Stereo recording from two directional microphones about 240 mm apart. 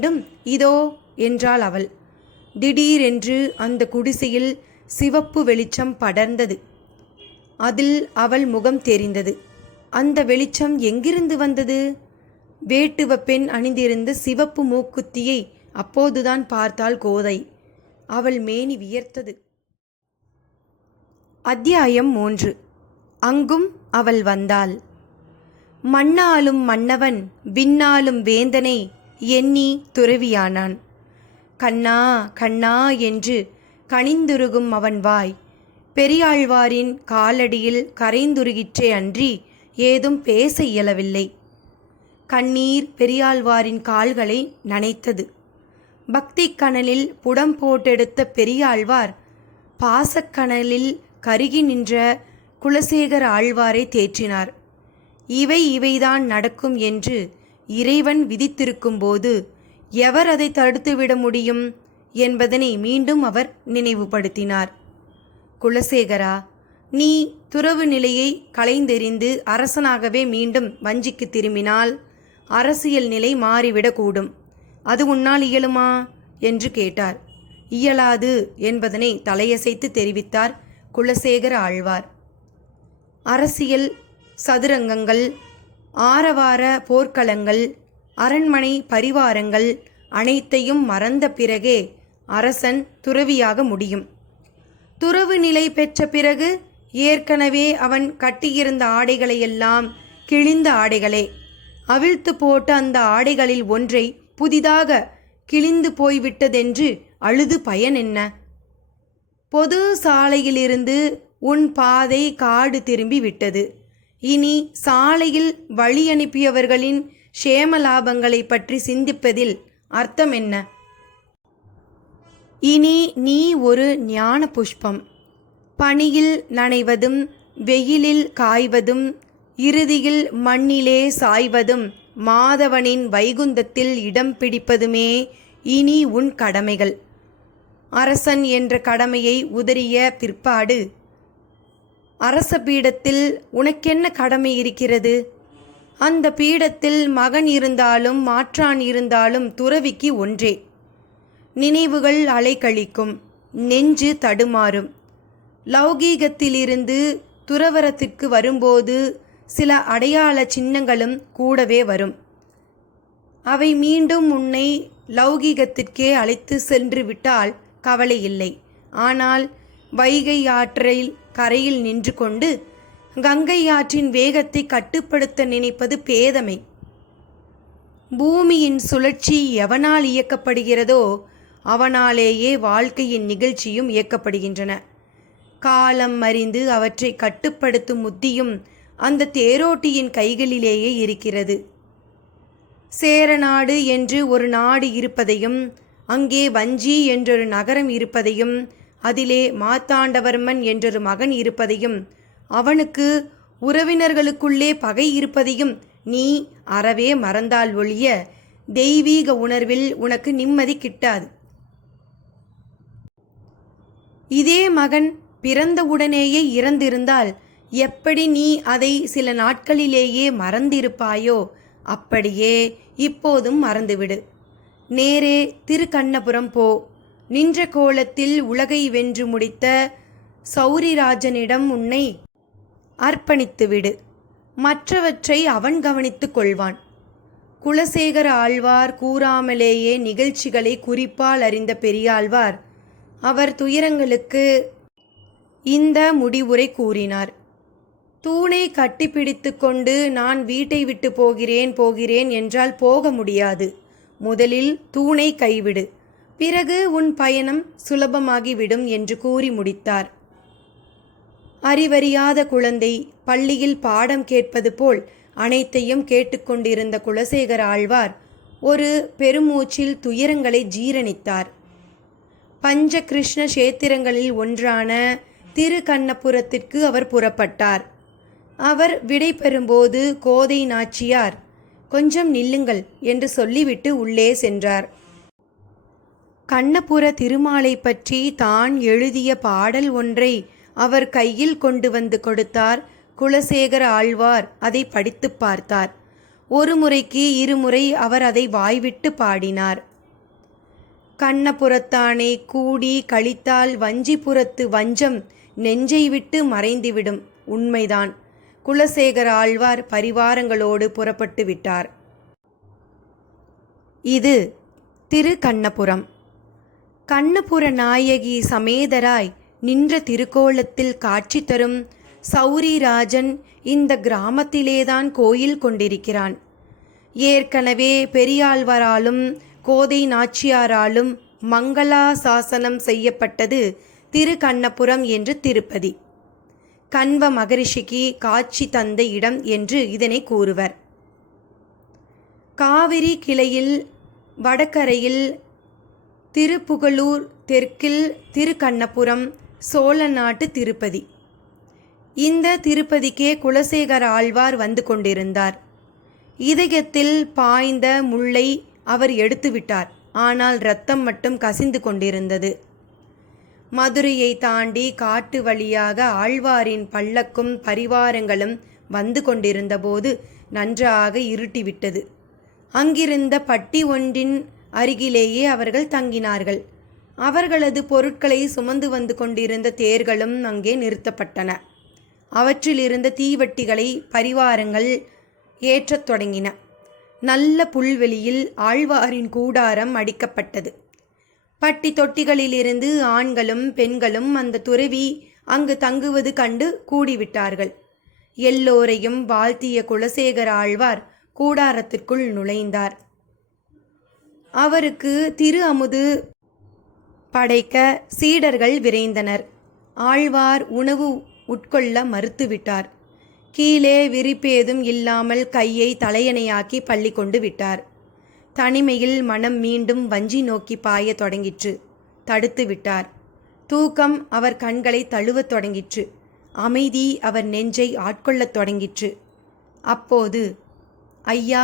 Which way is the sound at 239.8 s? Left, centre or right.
Left.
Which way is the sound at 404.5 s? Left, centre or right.
Left.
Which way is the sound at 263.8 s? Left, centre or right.
Left.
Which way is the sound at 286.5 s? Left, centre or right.
Left.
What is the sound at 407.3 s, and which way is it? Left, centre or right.
A woman's voice, left.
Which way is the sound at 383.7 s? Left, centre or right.
Left.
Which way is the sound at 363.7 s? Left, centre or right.
Left.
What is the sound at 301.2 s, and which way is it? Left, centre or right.
A woman's voice, left.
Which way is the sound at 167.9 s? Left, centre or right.
Left.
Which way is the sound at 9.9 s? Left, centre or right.
Left.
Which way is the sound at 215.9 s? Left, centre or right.
Left.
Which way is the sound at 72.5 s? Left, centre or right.
Left.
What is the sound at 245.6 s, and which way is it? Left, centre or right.
Speech, left.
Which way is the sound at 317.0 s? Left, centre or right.
Left.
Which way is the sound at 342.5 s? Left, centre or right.
Left.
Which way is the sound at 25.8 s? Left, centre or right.
Left.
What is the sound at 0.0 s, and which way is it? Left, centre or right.
A woman's voice, left.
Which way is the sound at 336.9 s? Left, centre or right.
Left.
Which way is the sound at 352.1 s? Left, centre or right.
Left.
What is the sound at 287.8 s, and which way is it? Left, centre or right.
A woman's voice, left.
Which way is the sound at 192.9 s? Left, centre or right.
Left.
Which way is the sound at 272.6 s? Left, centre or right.
Left.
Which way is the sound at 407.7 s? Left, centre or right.
Left.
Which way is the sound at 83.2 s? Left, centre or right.
Left.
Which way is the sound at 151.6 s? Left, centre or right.
Left.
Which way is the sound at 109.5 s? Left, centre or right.
Left.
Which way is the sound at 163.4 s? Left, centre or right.
Left.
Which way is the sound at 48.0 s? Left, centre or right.
Left.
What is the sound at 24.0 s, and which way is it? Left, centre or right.
A woman's voice, left.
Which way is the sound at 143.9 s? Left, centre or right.
Left.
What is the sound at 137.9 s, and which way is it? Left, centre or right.
A woman's voice, left.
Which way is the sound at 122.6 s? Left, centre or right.
Left.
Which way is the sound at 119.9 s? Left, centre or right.
Left.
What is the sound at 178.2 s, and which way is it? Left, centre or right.
A woman's voice, left.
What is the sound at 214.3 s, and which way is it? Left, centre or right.
Speech, left.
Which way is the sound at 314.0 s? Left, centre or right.
Left.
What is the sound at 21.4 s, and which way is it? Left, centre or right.
A woman's voice, left.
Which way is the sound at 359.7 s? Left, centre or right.
Left.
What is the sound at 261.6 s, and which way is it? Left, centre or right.
Speech, left.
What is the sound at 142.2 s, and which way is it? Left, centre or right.
A woman's voice, left.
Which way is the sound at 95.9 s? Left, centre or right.
Left.